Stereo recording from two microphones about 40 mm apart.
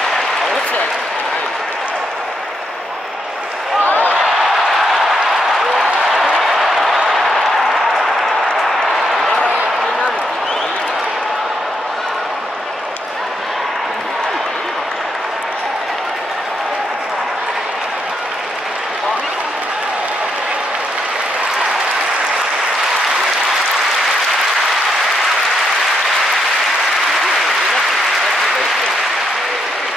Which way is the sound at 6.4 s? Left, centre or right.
Centre.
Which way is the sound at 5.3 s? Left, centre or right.
Centre.